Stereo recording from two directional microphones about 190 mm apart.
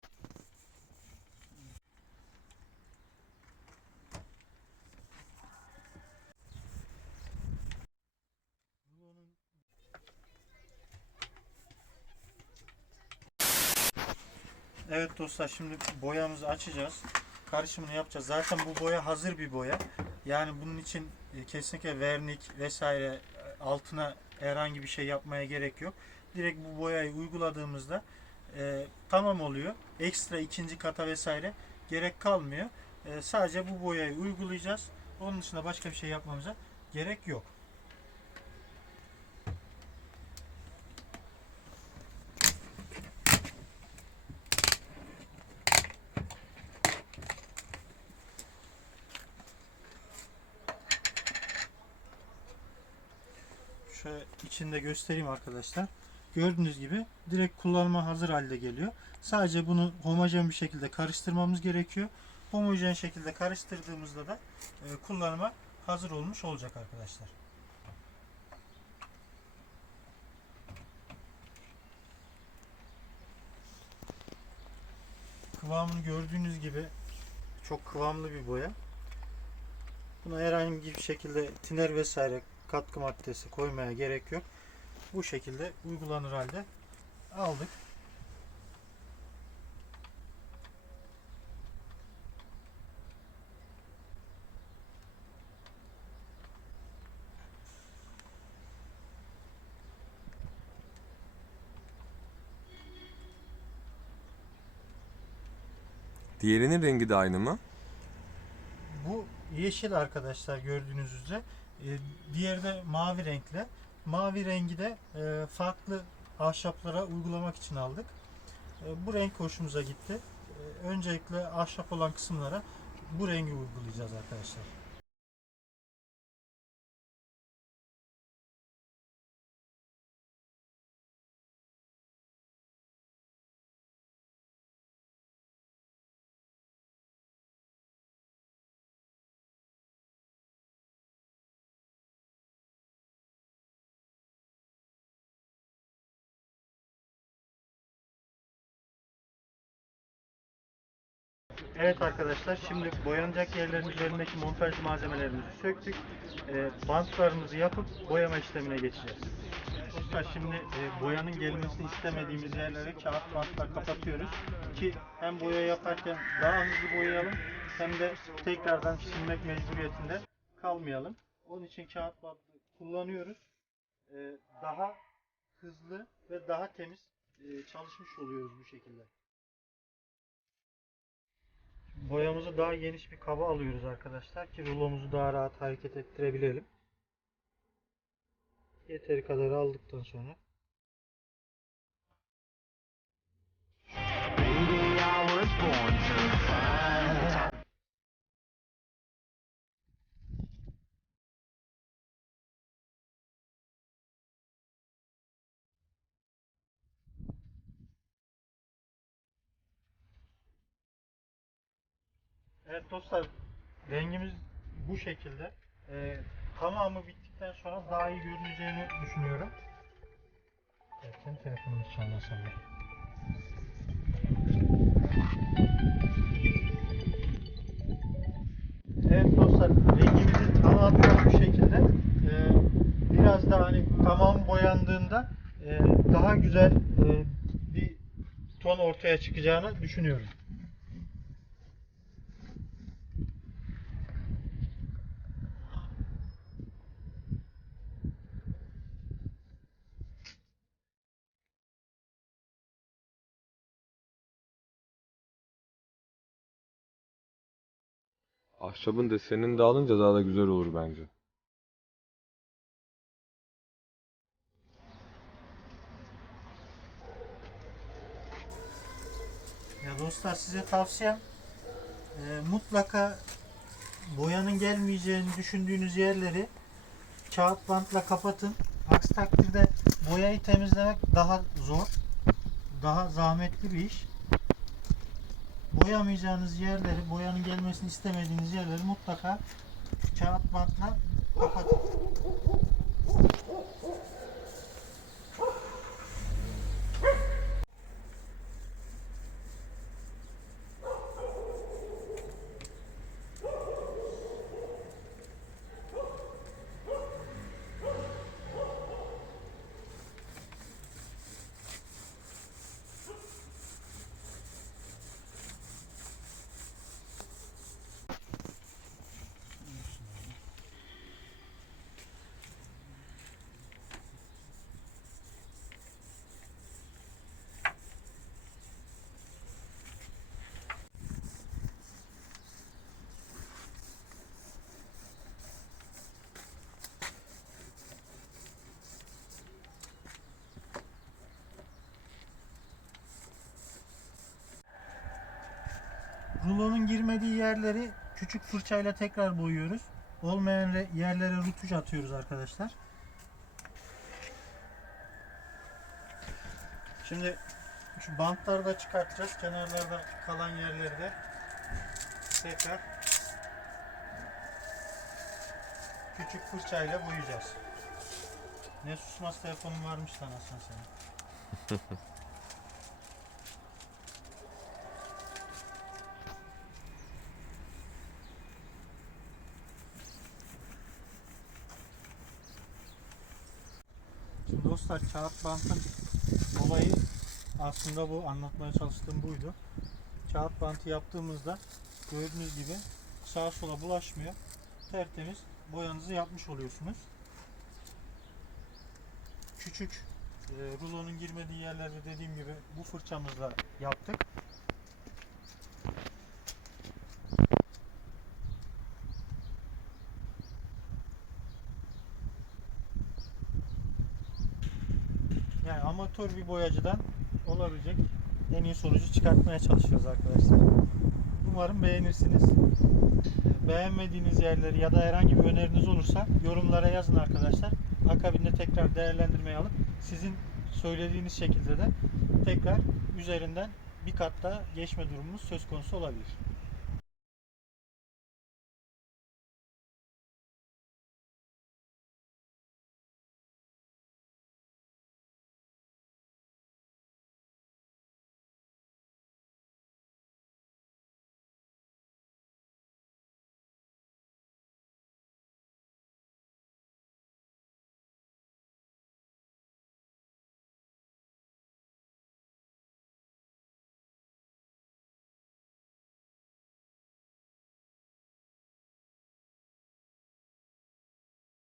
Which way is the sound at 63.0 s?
5° right (ahead or behind).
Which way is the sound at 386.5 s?
15° right (ahead or behind).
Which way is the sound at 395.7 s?
30° right (ahead or behind).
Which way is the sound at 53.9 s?
Centre (ahead or behind).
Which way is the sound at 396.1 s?
10° right (ahead or behind).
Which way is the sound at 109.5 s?
5° right (ahead or behind).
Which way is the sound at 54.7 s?
15° left (ahead or behind).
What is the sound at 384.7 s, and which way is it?
Speech, 5° right (ahead or behind).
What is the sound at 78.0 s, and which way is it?
Speech, centre (ahead or behind).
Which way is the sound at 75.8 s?
5° right (ahead or behind).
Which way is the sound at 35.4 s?
10° left (ahead or behind).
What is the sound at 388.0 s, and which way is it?
Speech, 30° right (ahead or behind).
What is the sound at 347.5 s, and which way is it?
Speech, 5° right (ahead or behind).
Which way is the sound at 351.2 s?
Centre (ahead or behind).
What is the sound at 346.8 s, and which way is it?
Speech, 10° left (ahead or behind).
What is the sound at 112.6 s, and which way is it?
Speech, 10° right (ahead or behind).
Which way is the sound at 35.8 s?
5° right (ahead or behind).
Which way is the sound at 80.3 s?
Centre (ahead or behind).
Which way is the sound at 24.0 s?
Centre (ahead or behind).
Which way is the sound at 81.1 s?
10° right (ahead or behind).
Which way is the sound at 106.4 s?
15° right (ahead or behind).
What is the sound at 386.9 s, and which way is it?
Snake, centre (ahead or behind).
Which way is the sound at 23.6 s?
Centre (ahead or behind).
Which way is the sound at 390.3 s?
15° right (ahead or behind).